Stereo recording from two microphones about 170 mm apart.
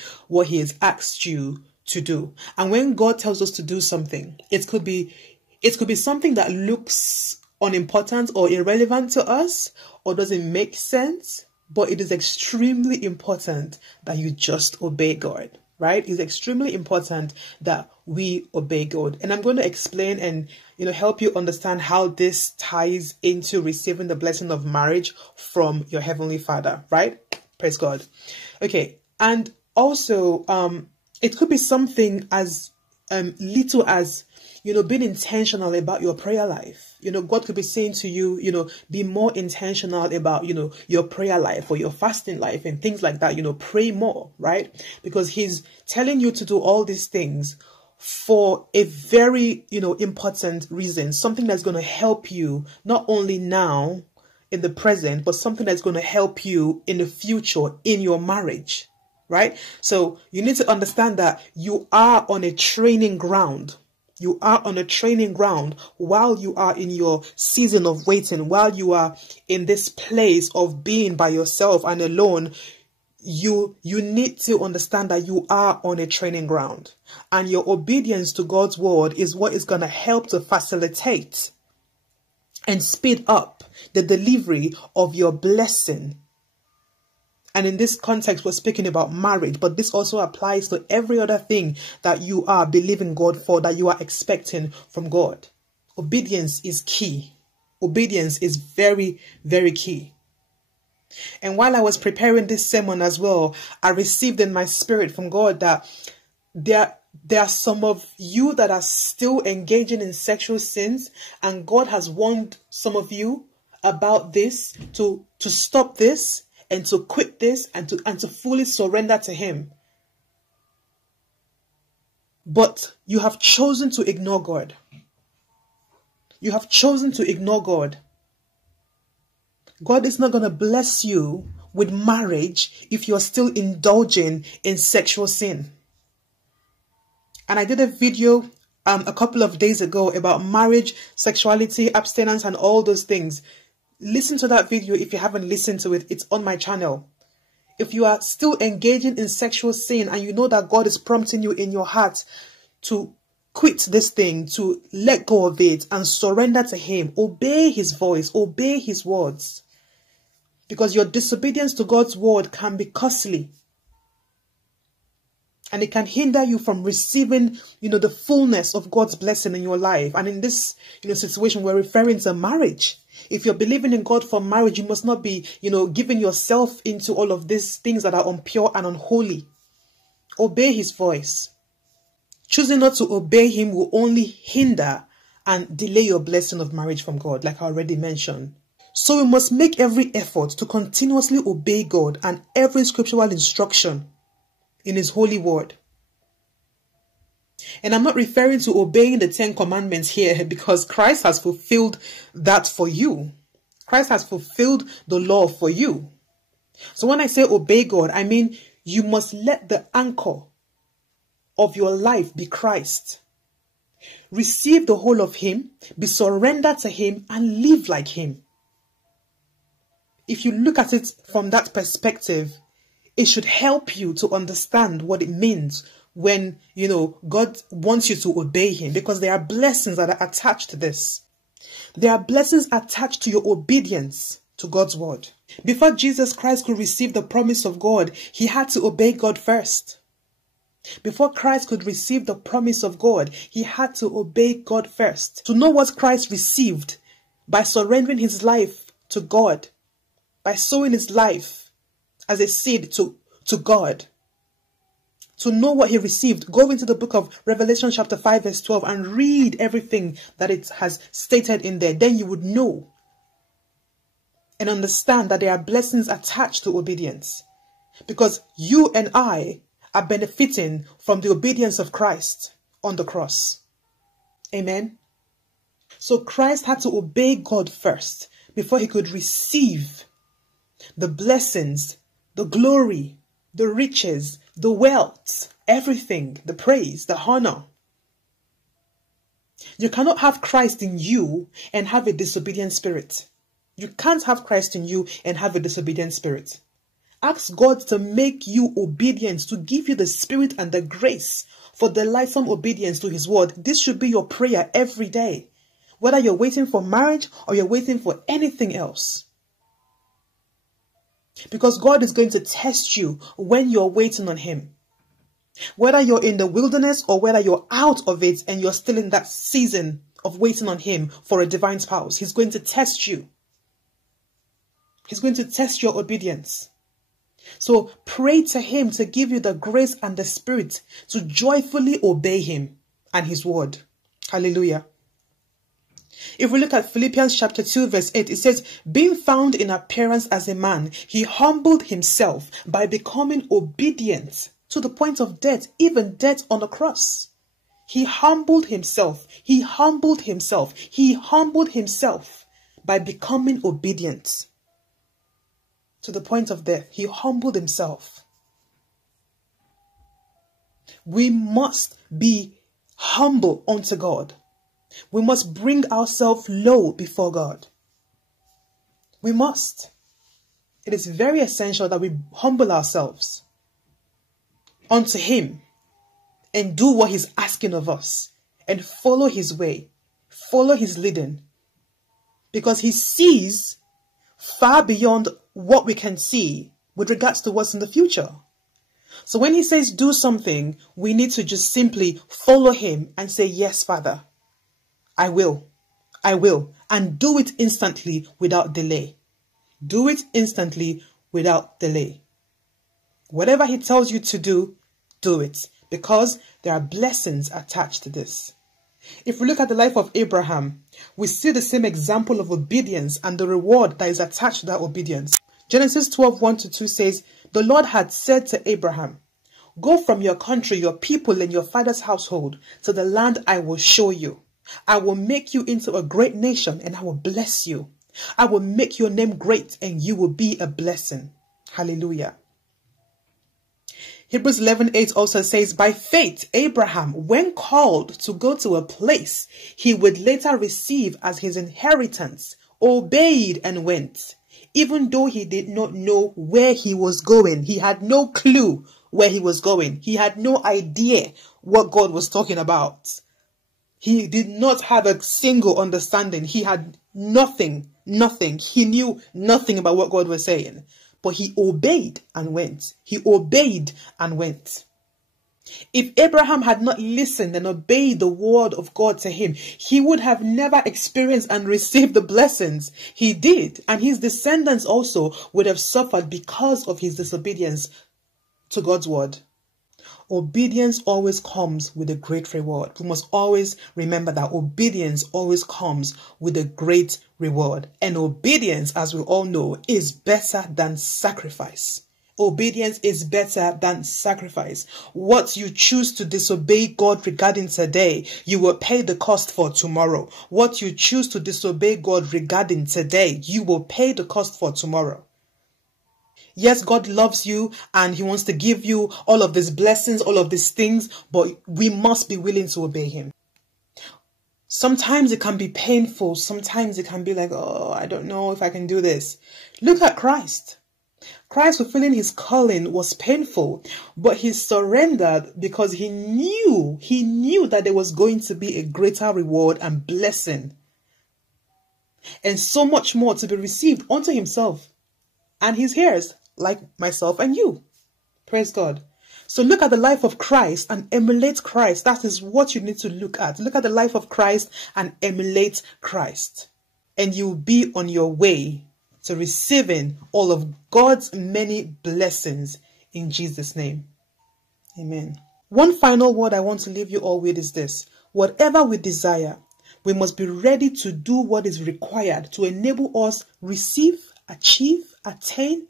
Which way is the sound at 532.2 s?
35° right (ahead or behind).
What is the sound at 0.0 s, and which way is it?
Speech, 35° right (ahead or behind).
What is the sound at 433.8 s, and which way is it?
Speech, 30° right (ahead or behind).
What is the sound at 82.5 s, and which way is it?
Speech, 30° right (ahead or behind).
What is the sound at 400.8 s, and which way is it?
Speech, 35° right (ahead or behind).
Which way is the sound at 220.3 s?
35° right (ahead or behind).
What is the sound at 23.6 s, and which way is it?
Speech, 30° right (ahead or behind).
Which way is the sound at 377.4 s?
30° right (ahead or behind).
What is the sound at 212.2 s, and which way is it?
A woman's voice, 35° right (ahead or behind).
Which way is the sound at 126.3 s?
30° right (ahead or behind).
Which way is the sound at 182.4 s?
35° right (ahead or behind).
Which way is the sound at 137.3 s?
30° right (ahead or behind).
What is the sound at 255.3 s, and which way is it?
Speech, 35° right (ahead or behind).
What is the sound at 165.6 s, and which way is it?
Speech, 35° right (ahead or behind).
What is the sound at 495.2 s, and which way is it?
Speech, 35° right (ahead or behind).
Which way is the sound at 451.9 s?
35° right (ahead or behind).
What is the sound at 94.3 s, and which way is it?
Speech, 30° right (ahead or behind).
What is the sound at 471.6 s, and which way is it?
Speech, 35° right (ahead or behind).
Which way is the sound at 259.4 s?
40° right (ahead or behind).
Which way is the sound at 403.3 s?
35° right (ahead or behind).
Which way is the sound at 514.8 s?
30° right (ahead or behind).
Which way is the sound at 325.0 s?
40° right (ahead or behind).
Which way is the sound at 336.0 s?
30° right (ahead or behind).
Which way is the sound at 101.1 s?
35° right (ahead or behind).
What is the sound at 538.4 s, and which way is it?
Speech, 45° right (ahead or behind).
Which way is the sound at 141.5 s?
35° right (ahead or behind).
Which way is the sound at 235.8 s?
40° right (ahead or behind).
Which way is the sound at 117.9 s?
40° right (ahead or behind).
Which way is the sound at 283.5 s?
35° right (ahead or behind).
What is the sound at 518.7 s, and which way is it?
Speech, 40° right (ahead or behind).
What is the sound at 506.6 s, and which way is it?
Speech, 30° right (ahead or behind).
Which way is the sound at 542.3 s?
40° right (ahead or behind).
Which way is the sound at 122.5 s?
30° right (ahead or behind).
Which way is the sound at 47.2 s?
35° right (ahead or behind).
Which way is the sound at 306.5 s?
25° right (ahead or behind).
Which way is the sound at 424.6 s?
35° right (ahead or behind).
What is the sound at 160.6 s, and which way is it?
Speech, 35° right (ahead or behind).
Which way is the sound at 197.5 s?
35° right (ahead or behind).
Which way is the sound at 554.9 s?
30° right (ahead or behind).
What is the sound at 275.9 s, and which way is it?
Speech, 40° right (ahead or behind).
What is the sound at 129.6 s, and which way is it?
Speech, 35° right (ahead or behind).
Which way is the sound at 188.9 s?
35° right (ahead or behind).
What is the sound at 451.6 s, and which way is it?
Speech, 20° right (ahead or behind).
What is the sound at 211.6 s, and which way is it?
Speech, 40° right (ahead or behind).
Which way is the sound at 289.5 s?
35° right (ahead or behind).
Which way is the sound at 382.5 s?
30° right (ahead or behind).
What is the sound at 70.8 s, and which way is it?
Speech, 30° right (ahead or behind).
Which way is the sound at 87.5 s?
30° right (ahead or behind).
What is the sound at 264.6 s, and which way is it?
Speech, 35° right (ahead or behind).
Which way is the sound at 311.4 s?
30° right (ahead or behind).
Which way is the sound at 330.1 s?
35° right (ahead or behind).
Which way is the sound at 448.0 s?
25° right (ahead or behind).